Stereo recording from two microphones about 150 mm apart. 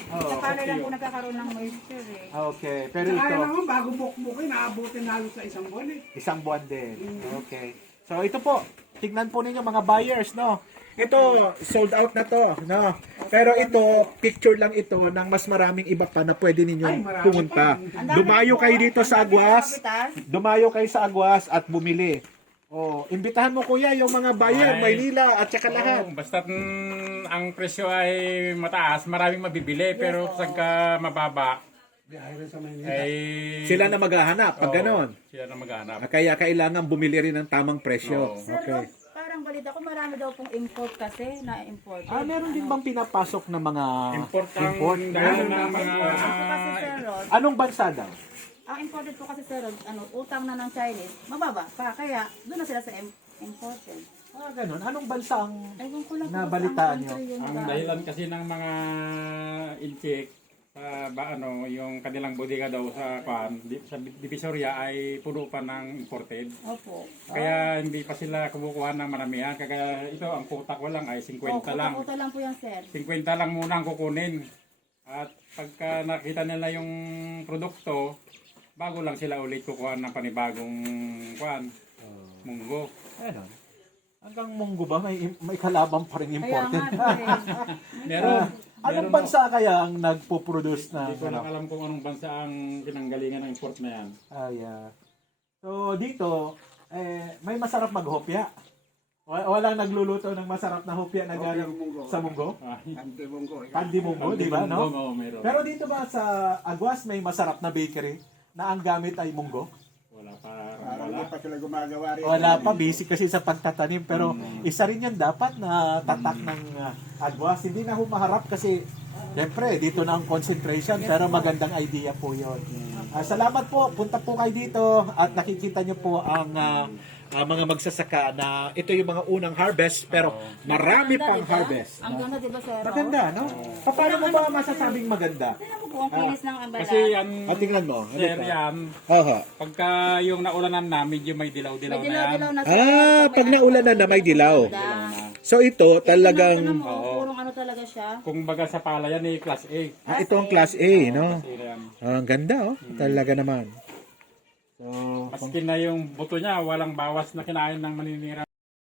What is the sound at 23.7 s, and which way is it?
Speech, 65° right (ahead or behind).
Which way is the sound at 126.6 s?
90° right.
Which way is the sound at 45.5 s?
65° left (ahead or behind).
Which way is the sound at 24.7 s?
90° right.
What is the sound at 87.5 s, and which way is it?
Speech, 80° left.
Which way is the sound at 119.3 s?
30° right (ahead or behind).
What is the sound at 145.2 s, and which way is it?
Speech, 90° right.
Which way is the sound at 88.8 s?
20° right (ahead or behind).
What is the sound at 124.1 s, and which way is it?
Speech, 30° right (ahead or behind).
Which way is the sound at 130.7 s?
90° right.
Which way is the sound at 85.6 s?
25° right (ahead or behind).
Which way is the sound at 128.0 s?
90° right.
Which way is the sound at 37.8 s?
90° right.